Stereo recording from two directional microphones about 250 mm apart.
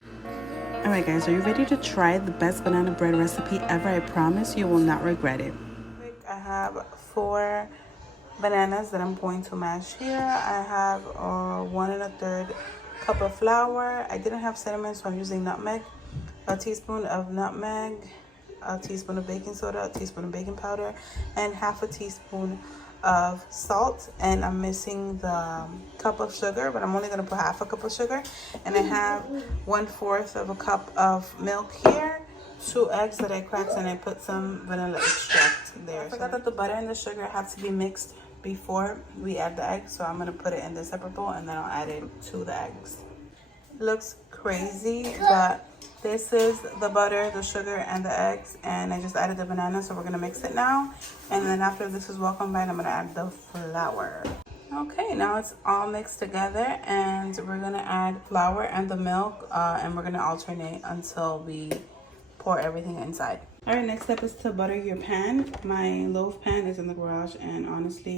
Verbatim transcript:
Alright guys, are you ready to try the best banana bread recipe ever? I promise you will not regret it. I have four bananas that I'm going to mash here. I have uh, one and a third cup of flour. I didn't have cinnamon, so I'm using nutmeg. A teaspoon of nutmeg, a teaspoon of baking soda, a teaspoon of baking powder, and half a teaspoon of salt. And I'm missing the cup of sugar, but I'm only going to put half a cup of sugar. And I have one fourth of a cup of milk here, two eggs that I cracked, and I put some vanilla extract there. I forgot that the butter and the sugar have to be mixed before we add the eggs, so I'm going to put it in the separate bowl and then I'll add it to the eggs. It looks crazy, but this is the butter, the sugar, and the eggs, and I just added the banana, so we're gonna mix it now. And then after this is well combined, I'm gonna add the flour. Okay, now it's all mixed together, and we're gonna add flour and the milk, uh, and we're gonna alternate until we pour everything inside. All right, next step is to butter your pan. My loaf pan is in the garage, and honestly,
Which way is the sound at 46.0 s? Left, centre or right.
Centre.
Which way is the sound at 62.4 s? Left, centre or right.
Centre.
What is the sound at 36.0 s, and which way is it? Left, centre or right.
A woman's voice, centre.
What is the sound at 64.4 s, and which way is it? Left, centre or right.
Speech, left.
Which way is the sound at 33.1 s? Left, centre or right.
Centre.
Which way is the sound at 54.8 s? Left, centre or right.
Centre.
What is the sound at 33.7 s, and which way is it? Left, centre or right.
A woman's voice, centre.